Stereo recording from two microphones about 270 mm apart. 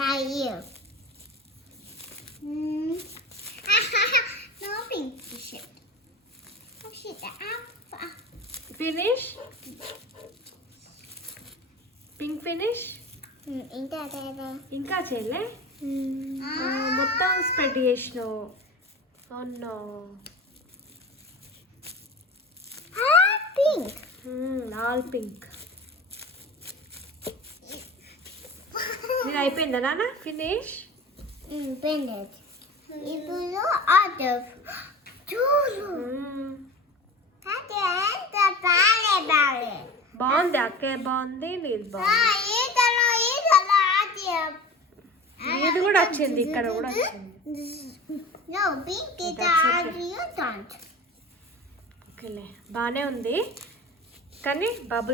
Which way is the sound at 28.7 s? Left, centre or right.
Left.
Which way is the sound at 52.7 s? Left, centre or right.
Centre.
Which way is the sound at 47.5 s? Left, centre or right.
Left.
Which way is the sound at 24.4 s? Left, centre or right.
Right.